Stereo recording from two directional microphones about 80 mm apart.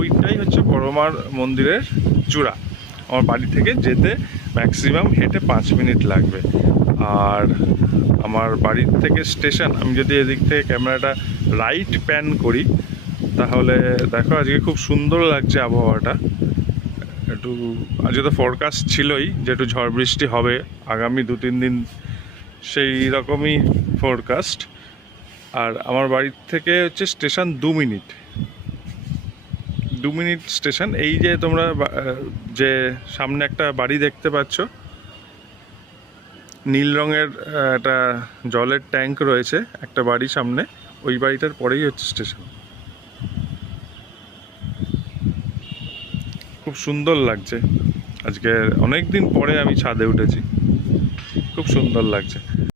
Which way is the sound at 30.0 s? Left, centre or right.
Centre.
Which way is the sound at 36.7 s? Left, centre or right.
Right.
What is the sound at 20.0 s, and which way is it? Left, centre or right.
Speech, centre.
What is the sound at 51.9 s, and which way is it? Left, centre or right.
Speech, right.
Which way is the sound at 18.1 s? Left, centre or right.
Centre.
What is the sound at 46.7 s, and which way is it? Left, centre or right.
Speech, centre.